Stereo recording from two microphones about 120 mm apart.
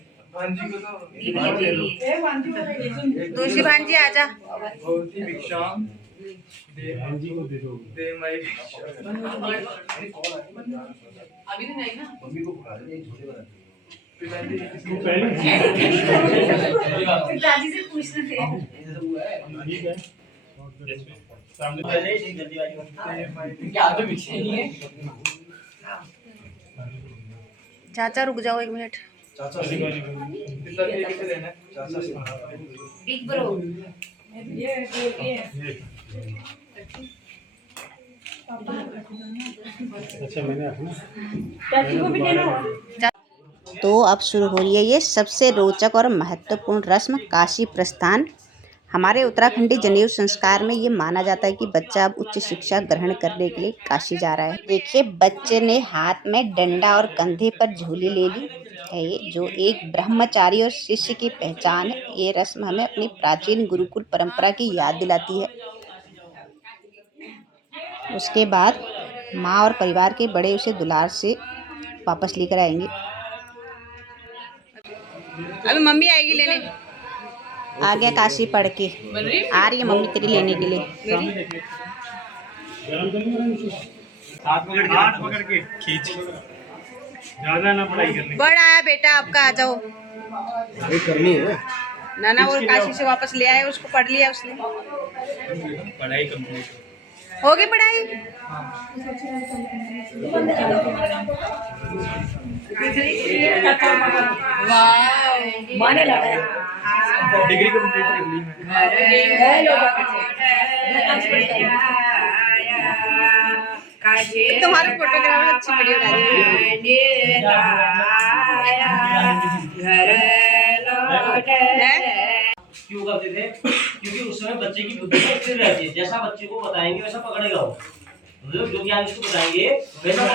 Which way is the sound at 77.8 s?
30° right (ahead or behind).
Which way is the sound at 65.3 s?
25° right (ahead or behind).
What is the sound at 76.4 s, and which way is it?
A woman's voice, 25° left (ahead or behind).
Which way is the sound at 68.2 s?
30° right (ahead or behind).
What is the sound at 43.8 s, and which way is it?
A woman's voice, 40° right (ahead or behind).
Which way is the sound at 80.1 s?
40° right (ahead or behind).